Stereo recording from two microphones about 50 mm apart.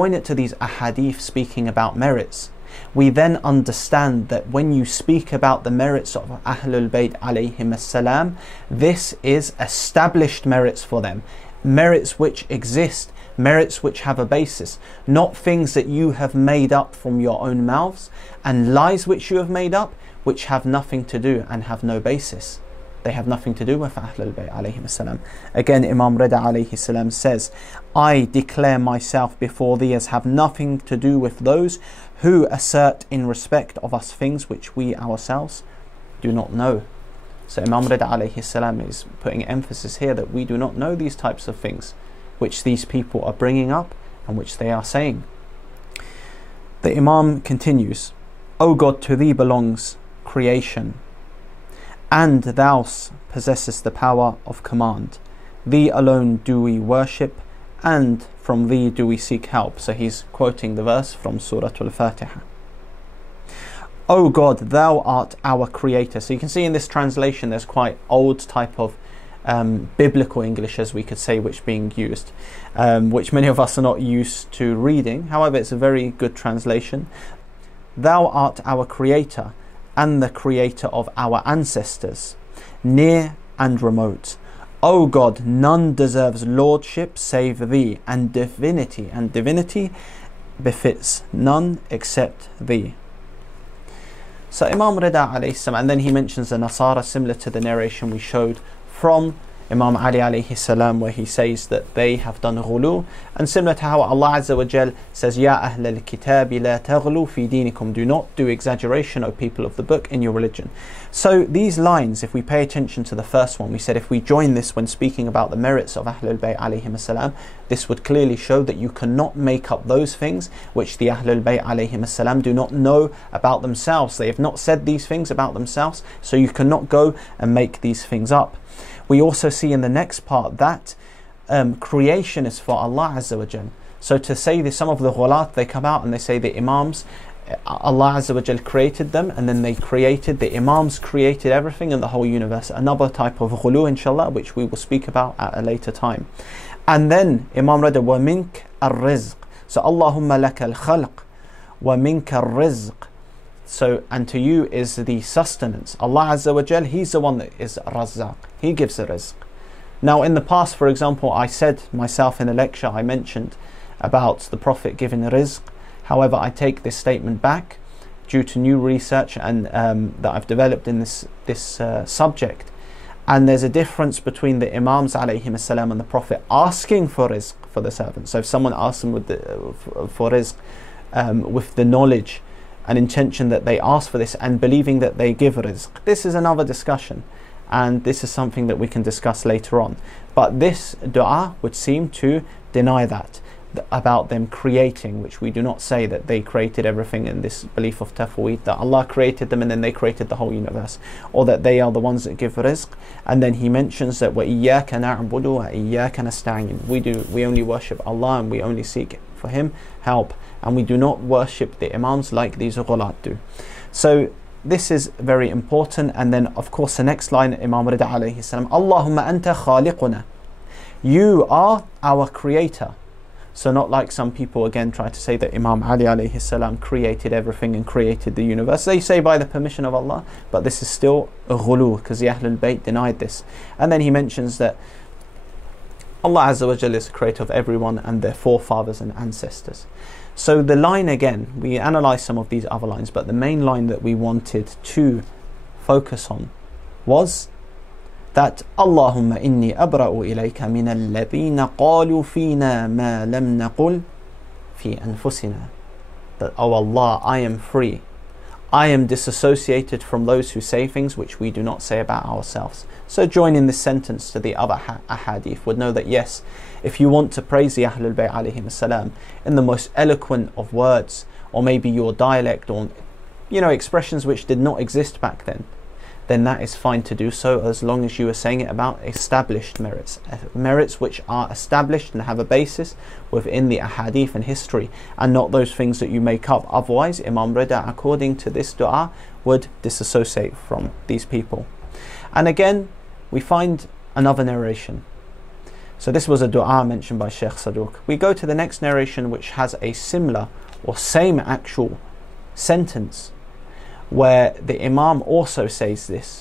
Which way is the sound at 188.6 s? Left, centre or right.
Centre.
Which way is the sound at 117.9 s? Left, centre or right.
Centre.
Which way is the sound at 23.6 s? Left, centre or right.
Centre.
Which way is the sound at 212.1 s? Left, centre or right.
Centre.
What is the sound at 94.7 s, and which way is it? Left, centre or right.
Speech, centre.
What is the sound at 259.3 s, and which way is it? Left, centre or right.
Speech, centre.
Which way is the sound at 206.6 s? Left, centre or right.
Centre.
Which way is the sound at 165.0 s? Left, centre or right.
Centre.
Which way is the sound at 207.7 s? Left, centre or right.
Centre.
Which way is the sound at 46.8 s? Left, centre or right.
Centre.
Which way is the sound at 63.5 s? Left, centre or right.
Centre.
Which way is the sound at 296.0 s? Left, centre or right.
Centre.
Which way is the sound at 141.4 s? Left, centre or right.
Centre.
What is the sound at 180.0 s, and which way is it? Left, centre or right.
Speech, centre.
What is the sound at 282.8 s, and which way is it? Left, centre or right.
Speech, centre.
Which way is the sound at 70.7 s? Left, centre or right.
Centre.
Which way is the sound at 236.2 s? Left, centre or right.
Centre.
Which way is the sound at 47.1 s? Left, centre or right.
Centre.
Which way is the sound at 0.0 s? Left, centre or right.
Centre.